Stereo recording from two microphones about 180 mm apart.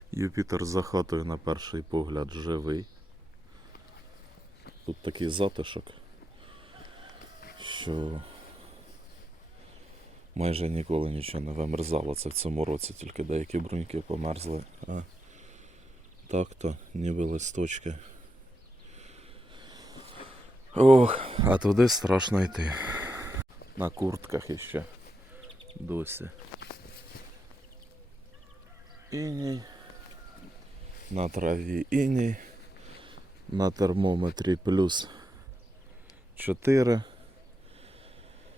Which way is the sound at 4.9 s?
25° right (ahead or behind).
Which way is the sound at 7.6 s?
25° right (ahead or behind).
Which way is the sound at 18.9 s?
40° right (ahead or behind).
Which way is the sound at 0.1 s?
15° right (ahead or behind).